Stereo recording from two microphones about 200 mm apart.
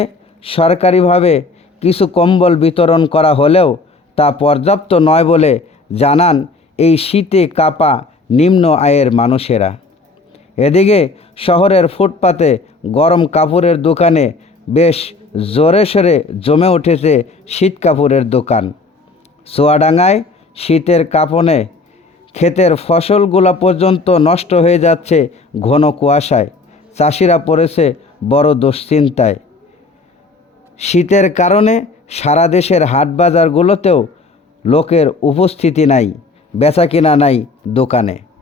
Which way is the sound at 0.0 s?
30° left (ahead or behind).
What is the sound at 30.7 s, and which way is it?
Speech, 35° left (ahead or behind).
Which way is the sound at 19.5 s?
30° left (ahead or behind).